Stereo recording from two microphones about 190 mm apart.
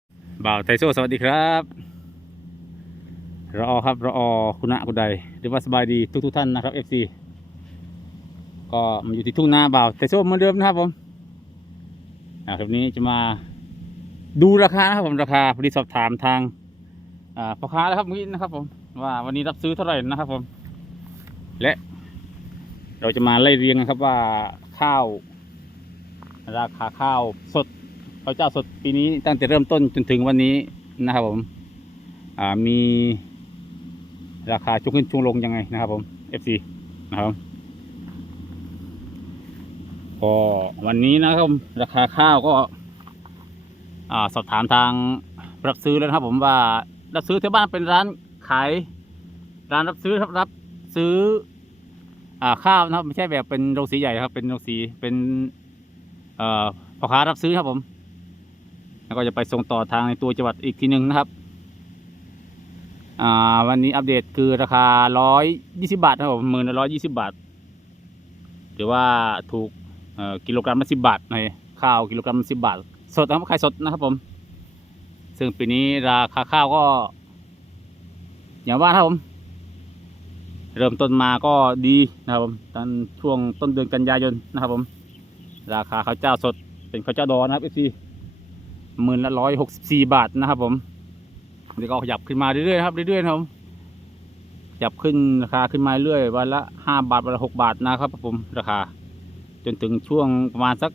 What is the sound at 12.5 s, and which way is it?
A man's voice, 25° left (ahead or behind).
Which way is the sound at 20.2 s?
Centre (ahead or behind).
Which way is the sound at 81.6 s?
15° right (ahead or behind).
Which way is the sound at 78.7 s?
20° right (ahead or behind).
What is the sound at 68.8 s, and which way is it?
Speech, centre (ahead or behind).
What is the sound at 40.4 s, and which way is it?
Speech, 35° right (ahead or behind).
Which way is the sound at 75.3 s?
Centre (ahead or behind).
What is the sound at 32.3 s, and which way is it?
Speech, 5° left (ahead or behind).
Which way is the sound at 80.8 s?
5° left (ahead or behind).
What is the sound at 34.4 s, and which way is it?
Speech, 15° left (ahead or behind).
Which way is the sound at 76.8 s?
20° right (ahead or behind).